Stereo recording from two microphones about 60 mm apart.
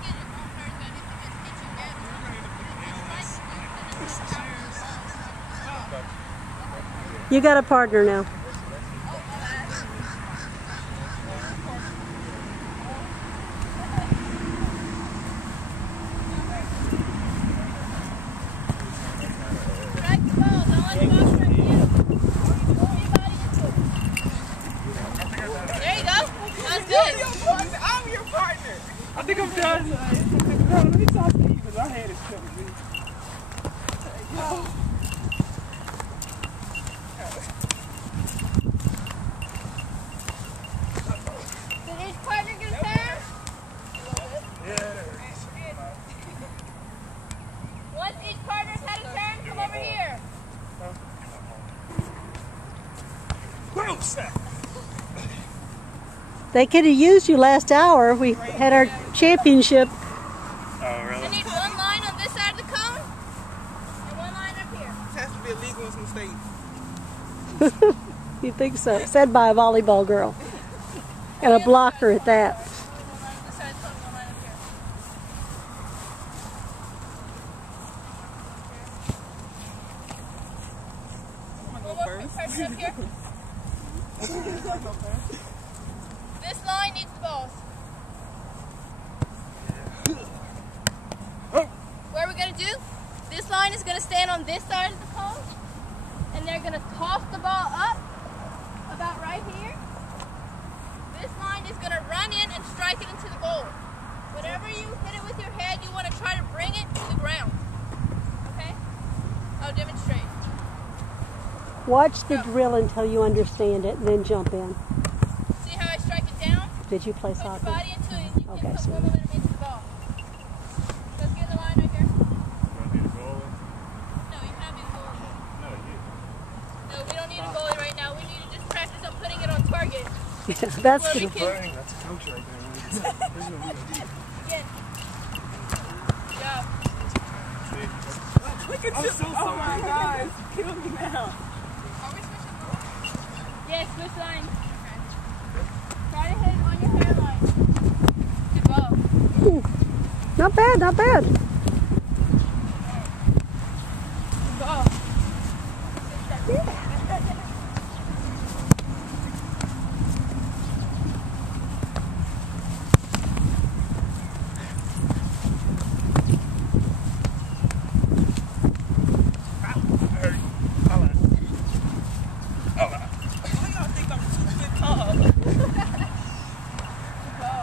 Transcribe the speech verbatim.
You got a partner now. There you go. That's good. I'm your partner. I think I'm done. Girl, let me talk to you because I had it coming. Yo. They could have used you last hour. We had our championship. Oh, really? I need one line on this side of the cone and one line up here. This has to be illegal in some states. You think so? Said by a volleyball girl. And a blocker at that. Person up here. This line needs the balls. What are we going to do? This line is going to stand on this side of the cone, and they're going to toss the ball up about right here. This line is going to run in and strike it into the goal. Whenever you hit it with your head, you want to try to bring it to the ground. Okay? I'll demonstrate. Watch the Go. drill until you understand it, and then jump in. See how I strike it down? Did you play Put soccer? Your body into it. You okay, can put so. momentum into the ball. Let's get the line right here. You want me to goalie? No, you can have me goalie. No, you. No, we don't need a goalie right now. We need to just practice on putting it on target. Yeah, that's the can... That's a coach right there. Again. Good job. Look at this. So oh my God. Kill me now. Yes, switch line. Okay. Try to hit on your hairline. Good ball. Ooh. Not bad, not bad. Good ball. Yeah.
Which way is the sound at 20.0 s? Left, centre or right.
Right.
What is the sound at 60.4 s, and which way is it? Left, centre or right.
Vehicle, left.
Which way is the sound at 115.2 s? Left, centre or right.
Right.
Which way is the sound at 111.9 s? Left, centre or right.
Left.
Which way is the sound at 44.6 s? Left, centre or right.
Centre.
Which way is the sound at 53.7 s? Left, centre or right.
Centre.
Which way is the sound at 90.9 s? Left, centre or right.
Right.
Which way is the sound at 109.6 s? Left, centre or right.
Centre.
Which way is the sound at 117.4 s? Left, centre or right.
Centre.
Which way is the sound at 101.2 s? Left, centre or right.
Centre.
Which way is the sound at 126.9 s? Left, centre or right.
Centre.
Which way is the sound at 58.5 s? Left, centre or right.
Left.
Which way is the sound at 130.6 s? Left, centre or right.
Centre.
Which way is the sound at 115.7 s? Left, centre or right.
Centre.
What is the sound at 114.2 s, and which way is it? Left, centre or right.
Speech, left.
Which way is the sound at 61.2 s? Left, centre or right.
Centre.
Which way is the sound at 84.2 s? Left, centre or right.
Right.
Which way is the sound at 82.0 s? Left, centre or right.
Right.